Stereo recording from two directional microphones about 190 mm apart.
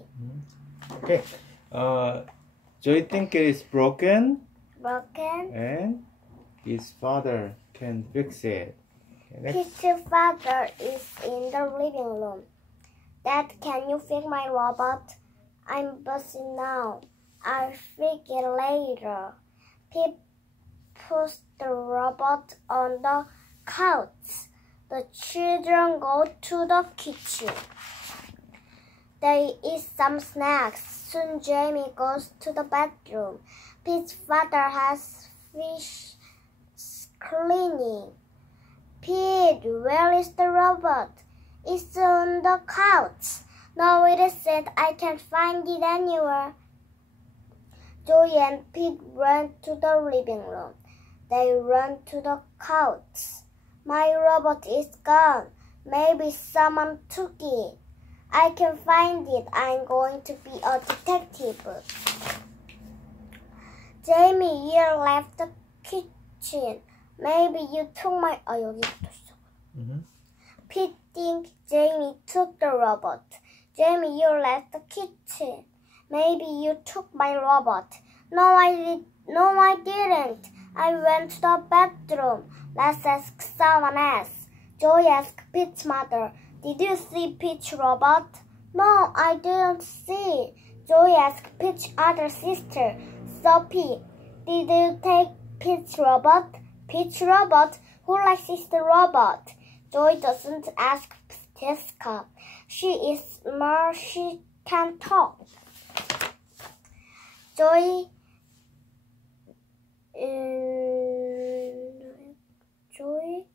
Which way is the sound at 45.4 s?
20° right (ahead or behind).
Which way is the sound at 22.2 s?
10° left (ahead or behind).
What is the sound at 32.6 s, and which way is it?
A child's voice, 15° right (ahead or behind).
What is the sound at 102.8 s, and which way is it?
A woman's voice, 10° right (ahead or behind).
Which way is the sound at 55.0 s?
10° right (ahead or behind).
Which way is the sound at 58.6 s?
10° right (ahead or behind).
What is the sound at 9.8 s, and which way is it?
Child singing, 5° left (ahead or behind).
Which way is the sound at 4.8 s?
Centre (ahead or behind).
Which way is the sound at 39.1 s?
Centre (ahead or behind).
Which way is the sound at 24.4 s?
10° left (ahead or behind).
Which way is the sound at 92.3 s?
10° right (ahead or behind).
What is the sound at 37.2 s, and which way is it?
A child's voice, 15° right (ahead or behind).